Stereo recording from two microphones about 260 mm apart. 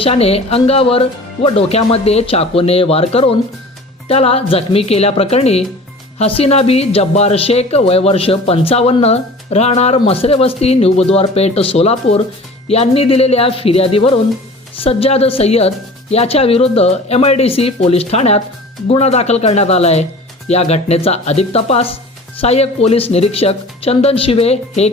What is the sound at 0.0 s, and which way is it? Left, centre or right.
Speech, left.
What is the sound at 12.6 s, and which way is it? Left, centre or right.
Speech, left.